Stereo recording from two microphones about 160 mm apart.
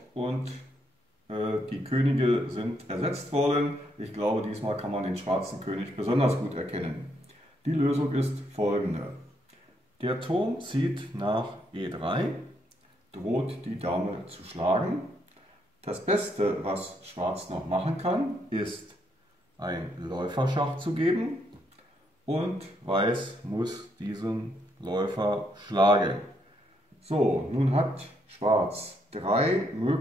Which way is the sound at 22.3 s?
40° right (ahead or behind).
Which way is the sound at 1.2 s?
35° right (ahead or behind).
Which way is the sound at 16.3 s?
40° right (ahead or behind).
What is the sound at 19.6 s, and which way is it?
Speech, 25° right (ahead or behind).